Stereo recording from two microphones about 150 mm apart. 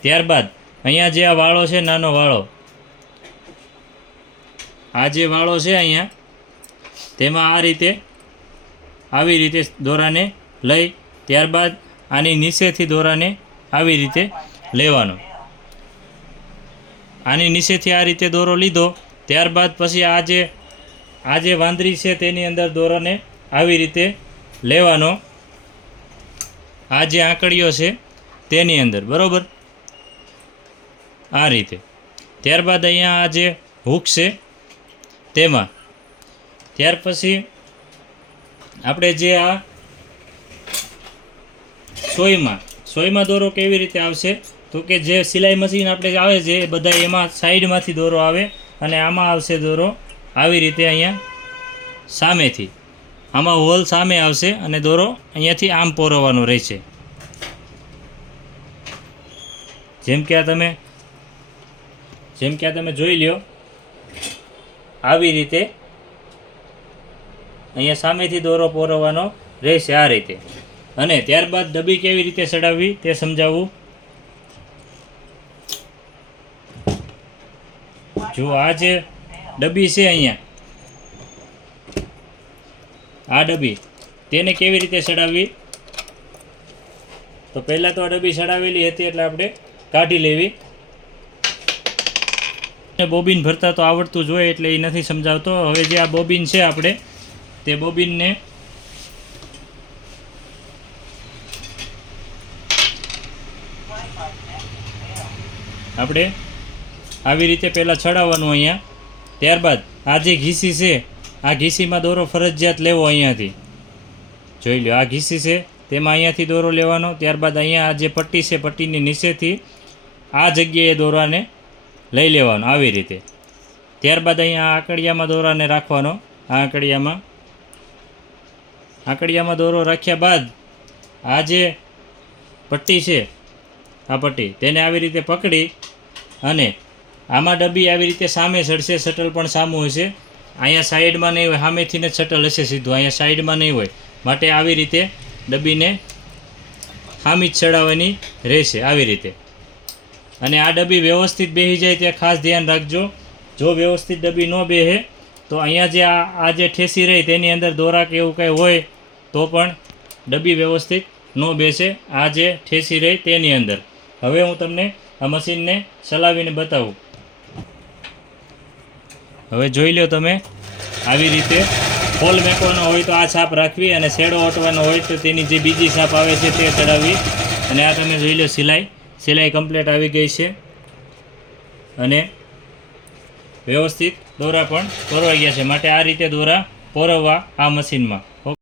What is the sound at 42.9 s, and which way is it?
Speech, 55° left (ahead or behind).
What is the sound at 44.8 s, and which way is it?
Speech, 55° left (ahead or behind).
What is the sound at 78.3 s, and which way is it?
Speech, 60° left (ahead or behind).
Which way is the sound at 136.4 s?
60° left (ahead or behind).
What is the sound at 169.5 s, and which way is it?
Speech, 55° left (ahead or behind).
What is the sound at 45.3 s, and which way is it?
Speech, 60° left (ahead or behind).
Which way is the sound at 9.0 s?
40° left (ahead or behind).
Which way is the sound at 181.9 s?
35° left (ahead or behind).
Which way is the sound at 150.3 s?
75° left (ahead or behind).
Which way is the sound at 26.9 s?
60° left (ahead or behind).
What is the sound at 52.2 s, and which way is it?
Speech, 50° left (ahead or behind).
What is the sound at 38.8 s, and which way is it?
Speech, 60° left (ahead or behind).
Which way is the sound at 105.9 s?
55° left (ahead or behind).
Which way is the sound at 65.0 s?
25° left (ahead or behind).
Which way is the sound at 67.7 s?
20° left (ahead or behind).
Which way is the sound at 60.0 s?
70° left (ahead or behind).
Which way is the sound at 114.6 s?
45° left (ahead or behind).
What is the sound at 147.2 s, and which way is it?
Speech, 70° left (ahead or behind).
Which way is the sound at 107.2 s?
55° left (ahead or behind).